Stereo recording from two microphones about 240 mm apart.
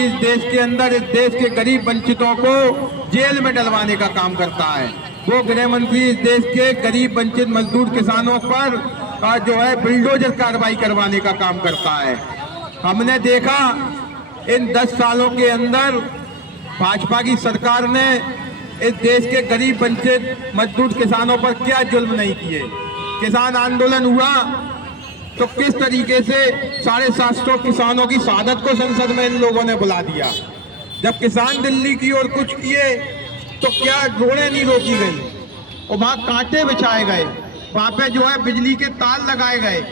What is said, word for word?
इस देश के अंदर इस देश के गरीब वंचितों को जेल में डलवाने का काम करता है। वो गृह मंत्री इस देश के गरीब वंचित मजदूर किसानों पर जो है बुलडोजर कार्रवाई करवाने का काम करता है। हमने देखा इन दस सालों के अंदर भाजपा की सरकार ने इस देश के गरीब वंचित मजदूर किसानों पर क्या जुल्म नहीं किए। किसान आंदोलन हुआ तो किस तरीके से साढ़े सात सौ किसानों की शहादत को संसद में इन लोगों ने बुला दिया। जब किसान दिल्ली की ओर कुछ किए तो क्या रोड़ें नहीं रोकी गई और वहाँ कांटे बिछाए गए, वहाँ पे जो है बिजली के तार लगाए गए।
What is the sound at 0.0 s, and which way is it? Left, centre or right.
A man's voice, right.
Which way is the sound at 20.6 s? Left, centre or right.
Right.